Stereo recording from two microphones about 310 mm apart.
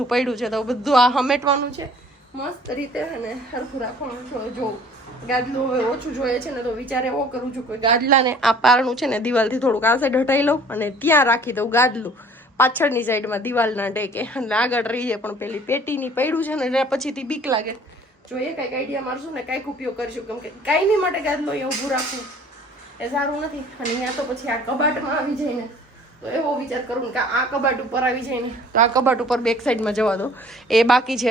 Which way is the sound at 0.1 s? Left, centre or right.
Centre.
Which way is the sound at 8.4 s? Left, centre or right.
Centre.